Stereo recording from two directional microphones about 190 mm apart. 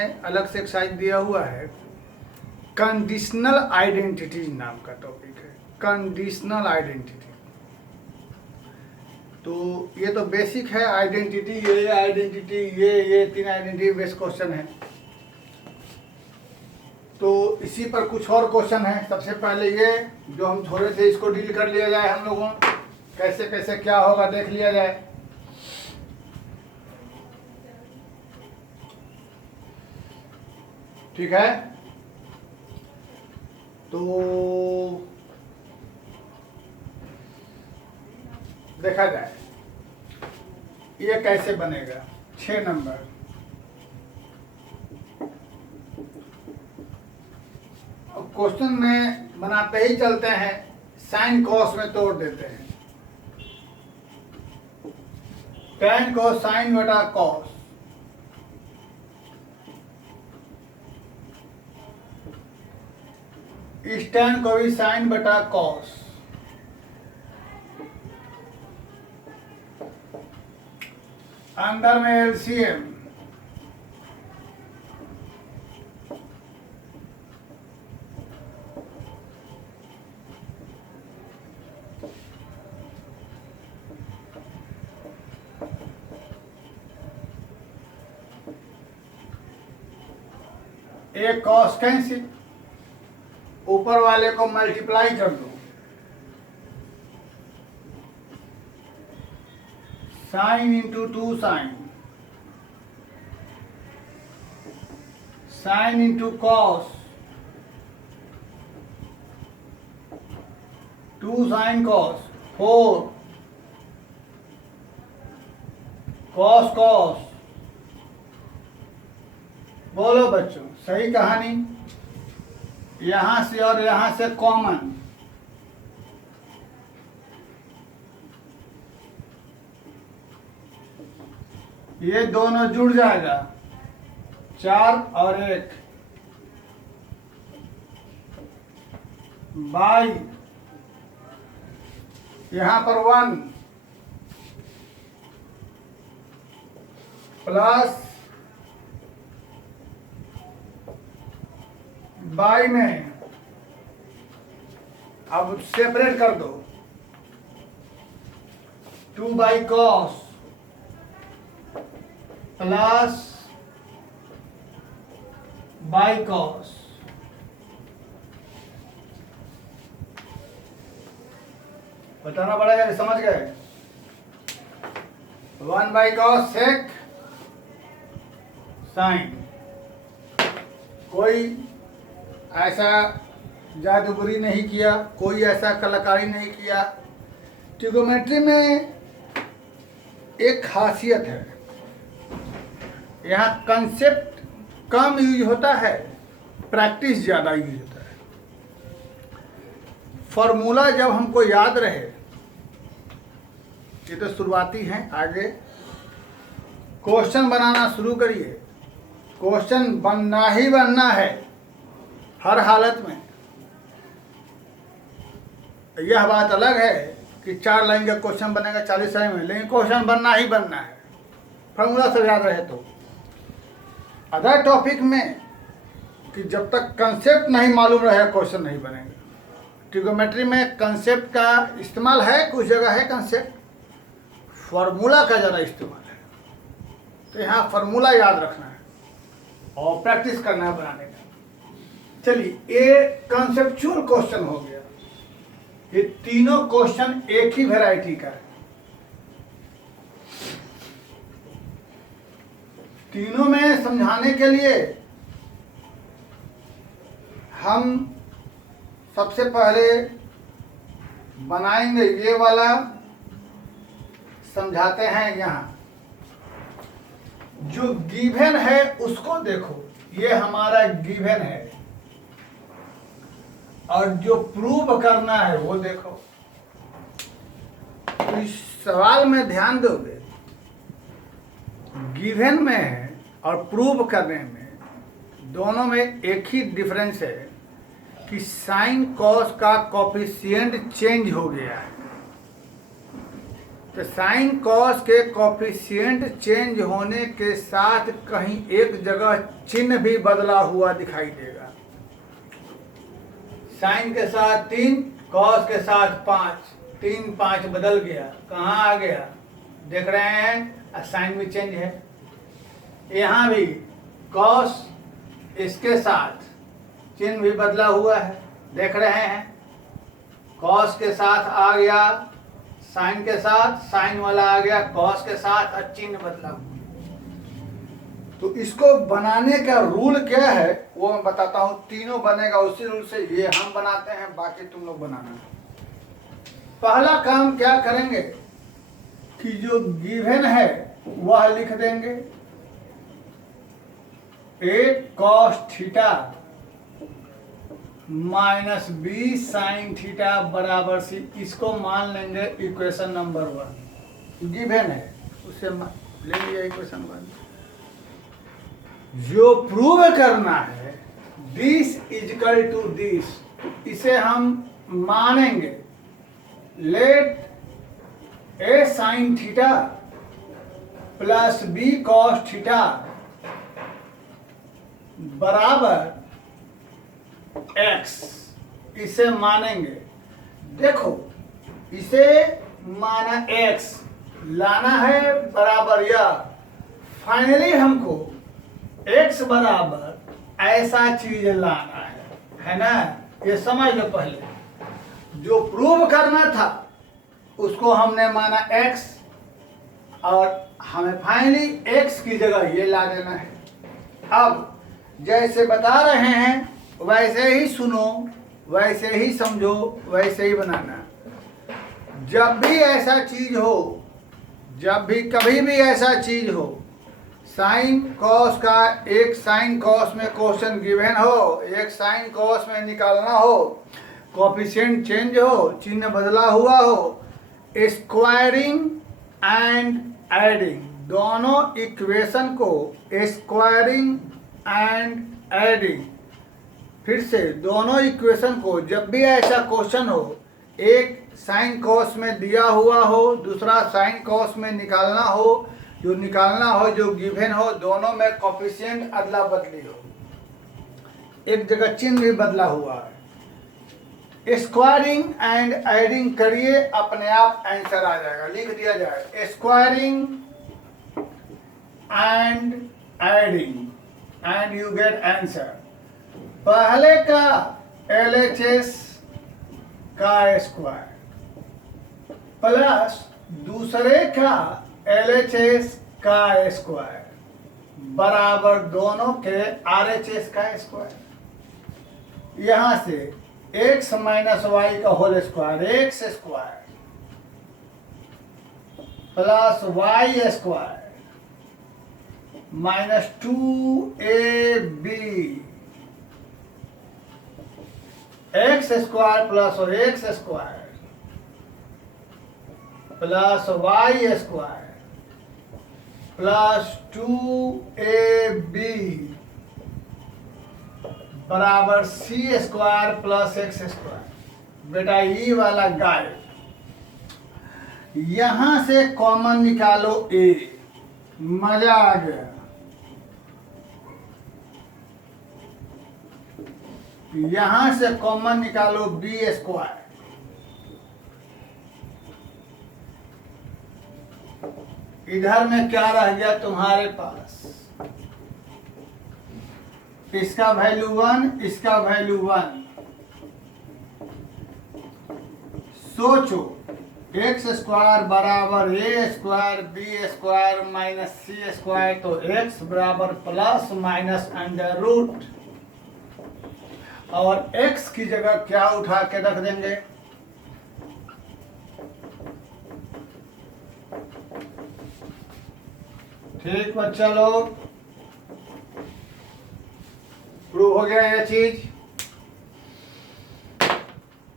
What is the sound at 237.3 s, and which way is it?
A man's voice, 20° left (ahead or behind).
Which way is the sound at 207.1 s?
5° right (ahead or behind).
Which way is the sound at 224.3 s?
10° right (ahead or behind).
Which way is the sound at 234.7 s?
20° left (ahead or behind).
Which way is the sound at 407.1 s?
Centre (ahead or behind).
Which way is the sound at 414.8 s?
5° left (ahead or behind).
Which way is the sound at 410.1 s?
Centre (ahead or behind).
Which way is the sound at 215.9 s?
10° left (ahead or behind).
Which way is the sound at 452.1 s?
10° left (ahead or behind).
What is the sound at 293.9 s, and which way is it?
Speech, 10° left (ahead or behind).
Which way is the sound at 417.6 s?
20° left (ahead or behind).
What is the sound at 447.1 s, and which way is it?
A man's voice, centre (ahead or behind).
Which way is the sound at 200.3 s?
5° left (ahead or behind).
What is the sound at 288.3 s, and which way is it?
Speech, 10° left (ahead or behind).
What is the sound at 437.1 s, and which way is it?
A man's voice, 15° left (ahead or behind).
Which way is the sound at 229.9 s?
5° left (ahead or behind).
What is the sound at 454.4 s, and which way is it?
A man's voice, 5° left (ahead or behind).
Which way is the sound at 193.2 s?
5° right (ahead or behind).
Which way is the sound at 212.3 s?
10° left (ahead or behind).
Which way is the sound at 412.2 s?
10° left (ahead or behind).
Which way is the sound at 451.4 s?
20° left (ahead or behind).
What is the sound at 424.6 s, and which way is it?
A man's voice, 5° left (ahead or behind).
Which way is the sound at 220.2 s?
Centre (ahead or behind).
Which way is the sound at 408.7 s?
10° left (ahead or behind).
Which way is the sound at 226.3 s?
15° left (ahead or behind).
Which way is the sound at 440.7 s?
15° left (ahead or behind).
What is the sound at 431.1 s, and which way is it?
A man's voice, 10° left (ahead or behind).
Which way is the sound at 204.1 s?
Centre (ahead or behind).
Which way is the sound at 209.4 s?
10° left (ahead or behind).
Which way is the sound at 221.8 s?
15° left (ahead or behind).